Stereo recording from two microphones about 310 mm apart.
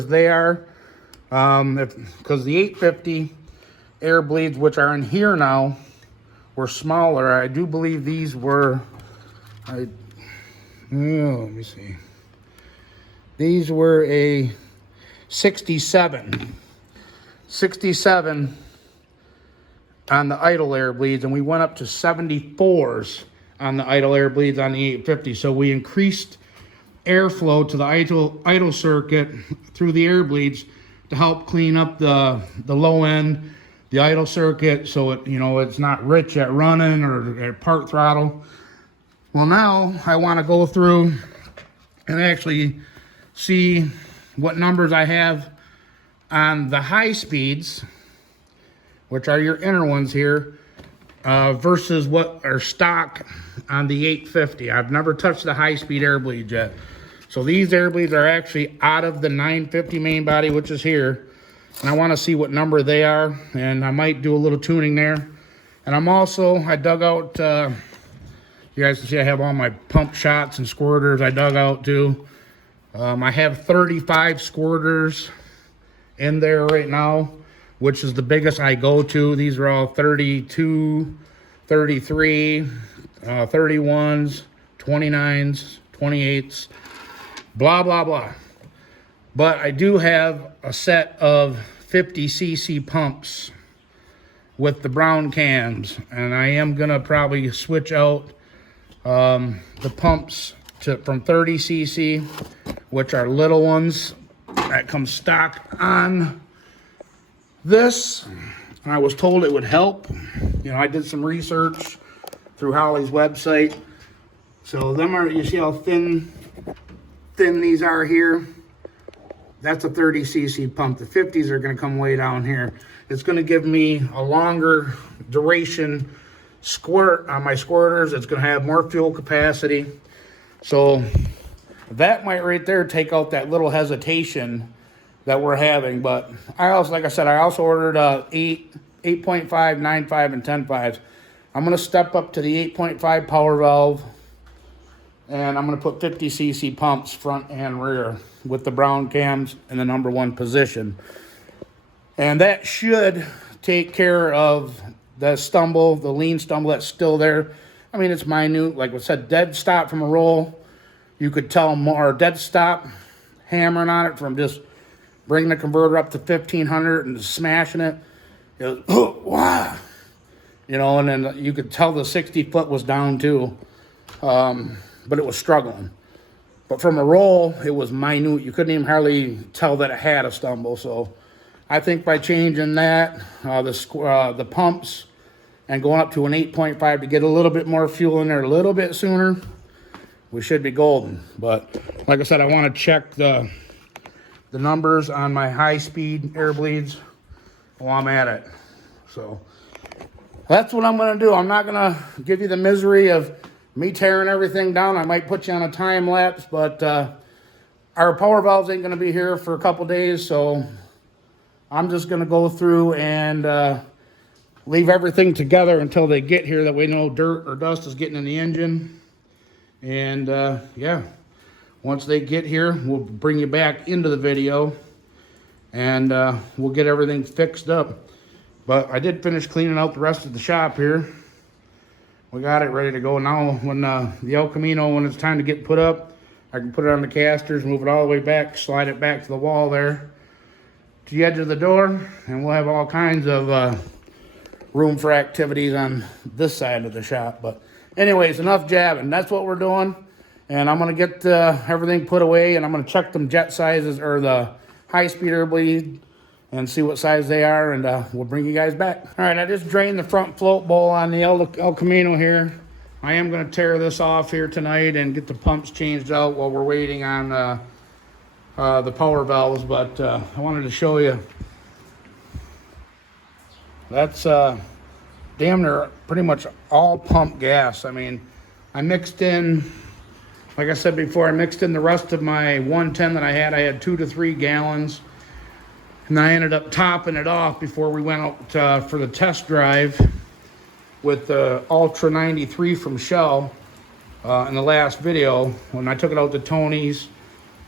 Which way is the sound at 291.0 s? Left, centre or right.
Centre.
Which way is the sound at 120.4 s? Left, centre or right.
Left.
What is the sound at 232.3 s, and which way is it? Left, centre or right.
A man's voice, centre.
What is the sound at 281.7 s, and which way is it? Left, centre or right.
A man's voice, centre.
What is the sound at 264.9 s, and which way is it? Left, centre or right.
Speech, centre.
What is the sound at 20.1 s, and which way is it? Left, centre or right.
A man's voice, centre.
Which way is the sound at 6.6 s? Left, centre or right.
Centre.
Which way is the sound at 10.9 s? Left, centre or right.
Centre.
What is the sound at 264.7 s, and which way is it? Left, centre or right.
Speech, left.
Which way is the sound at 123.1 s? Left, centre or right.
Centre.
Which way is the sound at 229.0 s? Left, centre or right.
Centre.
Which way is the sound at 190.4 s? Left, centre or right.
Centre.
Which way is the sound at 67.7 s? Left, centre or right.
Centre.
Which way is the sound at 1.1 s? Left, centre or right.
Centre.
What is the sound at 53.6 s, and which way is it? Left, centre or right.
Speech, centre.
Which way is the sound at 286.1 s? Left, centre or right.
Centre.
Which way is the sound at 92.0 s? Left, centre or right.
Centre.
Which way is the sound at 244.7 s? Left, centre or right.
Centre.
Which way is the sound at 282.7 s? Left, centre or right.
Centre.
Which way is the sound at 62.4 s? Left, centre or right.
Centre.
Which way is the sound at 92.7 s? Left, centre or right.
Centre.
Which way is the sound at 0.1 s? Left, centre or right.
Centre.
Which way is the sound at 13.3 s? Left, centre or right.
Centre.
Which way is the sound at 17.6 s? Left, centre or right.
Centre.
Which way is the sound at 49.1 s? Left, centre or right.
Centre.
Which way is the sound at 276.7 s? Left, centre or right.
Centre.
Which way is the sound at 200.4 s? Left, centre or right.
Centre.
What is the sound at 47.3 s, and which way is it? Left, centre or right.
Speech, centre.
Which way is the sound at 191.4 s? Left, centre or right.
Left.